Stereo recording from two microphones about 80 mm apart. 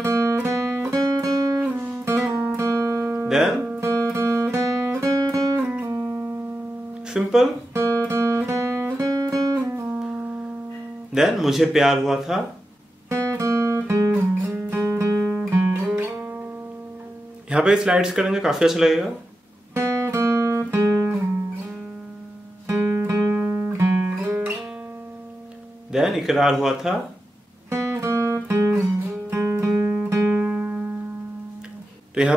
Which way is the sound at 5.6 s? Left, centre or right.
Right.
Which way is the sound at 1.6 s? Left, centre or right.
Right.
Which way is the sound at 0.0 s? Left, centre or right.
Right.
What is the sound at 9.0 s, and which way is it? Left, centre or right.
Music, right.